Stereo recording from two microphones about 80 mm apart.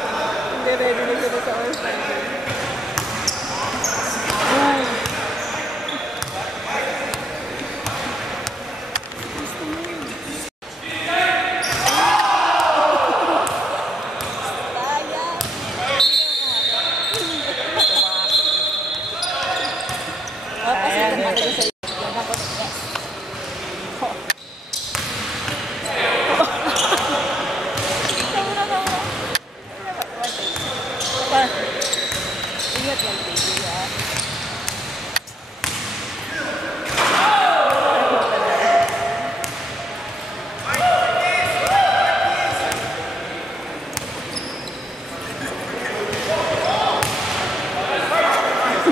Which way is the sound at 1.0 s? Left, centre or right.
Centre.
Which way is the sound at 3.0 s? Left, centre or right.
Centre.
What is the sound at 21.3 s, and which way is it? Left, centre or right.
Basketball bounce, centre.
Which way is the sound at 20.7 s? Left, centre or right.
Centre.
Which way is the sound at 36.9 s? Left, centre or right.
Centre.